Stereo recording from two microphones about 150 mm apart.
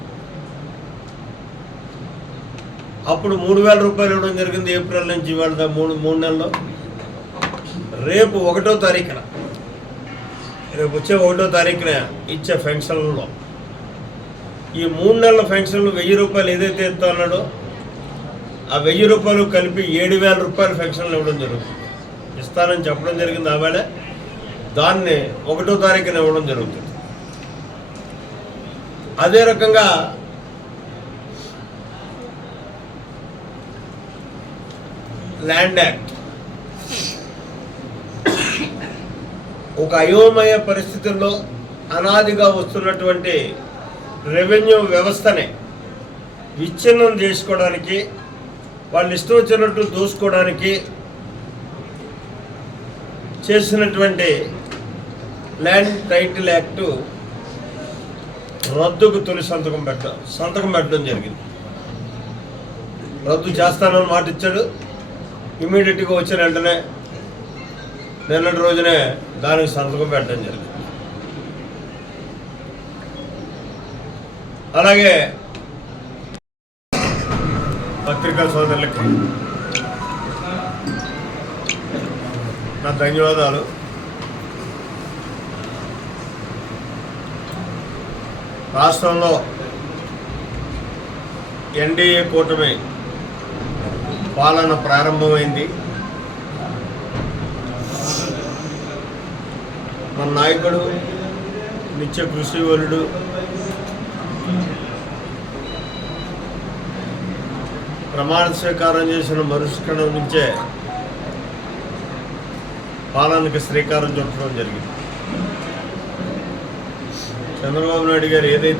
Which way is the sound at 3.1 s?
10° right (ahead or behind).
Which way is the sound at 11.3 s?
10° right (ahead or behind).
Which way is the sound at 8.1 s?
10° right (ahead or behind).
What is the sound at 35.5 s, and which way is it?
A man's voice, 5° right (ahead or behind).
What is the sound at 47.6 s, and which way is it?
A man's voice, 5° right (ahead or behind).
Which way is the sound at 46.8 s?
5° right (ahead or behind).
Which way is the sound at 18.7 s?
5° right (ahead or behind).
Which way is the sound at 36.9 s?
60° right (ahead or behind).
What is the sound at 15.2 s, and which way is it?
A man's voice, 5° right (ahead or behind).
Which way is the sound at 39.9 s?
5° right (ahead or behind).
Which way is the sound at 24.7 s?
5° right (ahead or behind).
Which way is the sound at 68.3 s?
5° right (ahead or behind).